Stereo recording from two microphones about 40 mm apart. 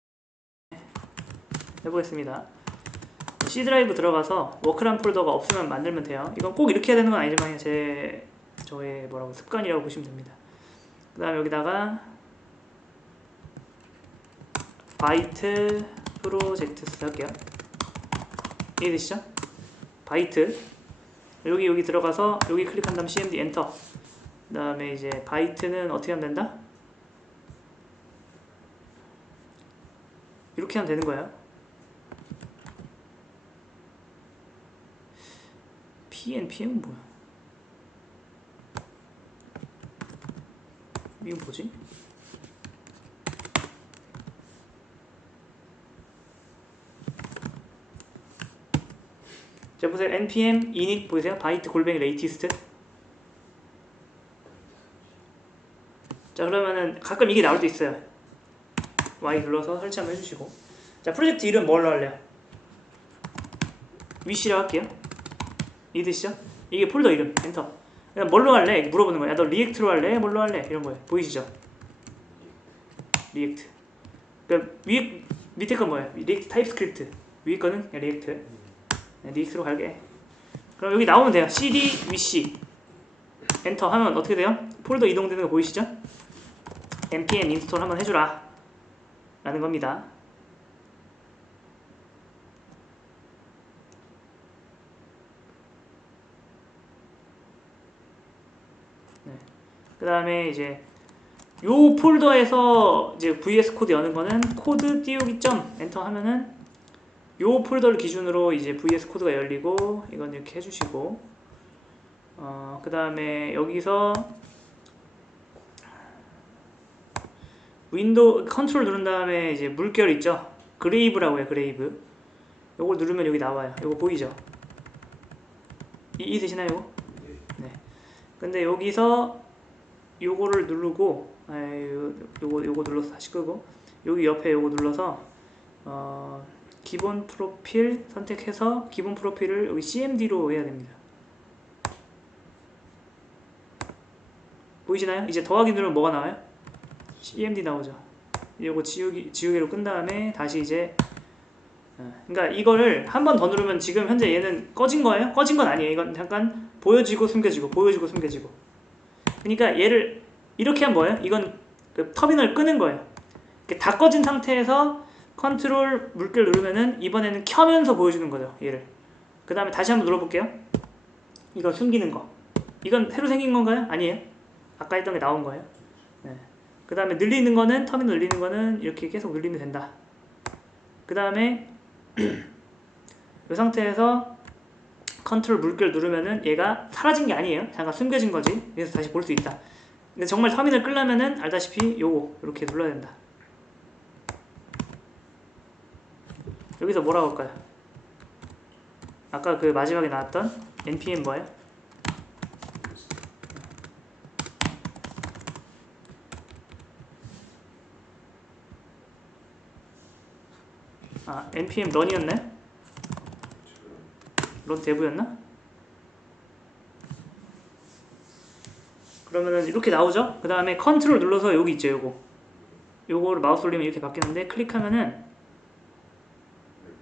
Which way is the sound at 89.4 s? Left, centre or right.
Centre.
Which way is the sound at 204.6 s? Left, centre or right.
Centre.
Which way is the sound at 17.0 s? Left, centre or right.
Right.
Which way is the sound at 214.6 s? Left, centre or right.
Centre.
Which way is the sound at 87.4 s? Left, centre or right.
Centre.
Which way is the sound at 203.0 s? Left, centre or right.
Right.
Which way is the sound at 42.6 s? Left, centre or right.
Right.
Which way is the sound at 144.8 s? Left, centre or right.
Centre.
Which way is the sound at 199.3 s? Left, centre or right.
Centre.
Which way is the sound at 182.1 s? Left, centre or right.
Centre.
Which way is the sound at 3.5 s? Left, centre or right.
Centre.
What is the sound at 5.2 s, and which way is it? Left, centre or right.
Speech, centre.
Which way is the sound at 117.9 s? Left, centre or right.
Centre.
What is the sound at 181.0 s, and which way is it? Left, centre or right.
Speech, centre.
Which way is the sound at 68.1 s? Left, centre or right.
Centre.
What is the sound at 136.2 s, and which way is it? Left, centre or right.
Speech, centre.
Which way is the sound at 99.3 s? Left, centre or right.
Centre.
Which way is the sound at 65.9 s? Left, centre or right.
Centre.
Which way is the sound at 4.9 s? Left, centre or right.
Centre.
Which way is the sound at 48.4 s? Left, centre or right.
Left.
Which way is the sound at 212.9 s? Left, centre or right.
Centre.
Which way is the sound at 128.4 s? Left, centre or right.
Centre.